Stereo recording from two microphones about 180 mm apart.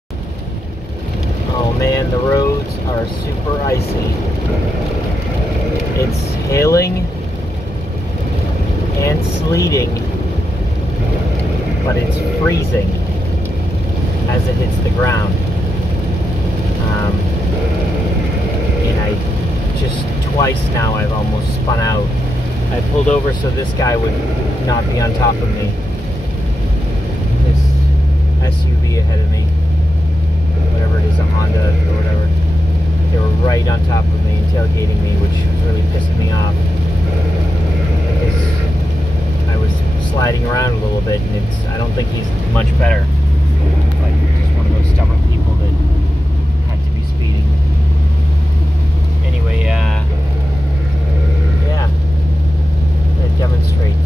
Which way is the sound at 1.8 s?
15° left (ahead or behind).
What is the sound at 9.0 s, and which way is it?
Speech, 15° left (ahead or behind).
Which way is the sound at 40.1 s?
20° left (ahead or behind).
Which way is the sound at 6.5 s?
15° left (ahead or behind).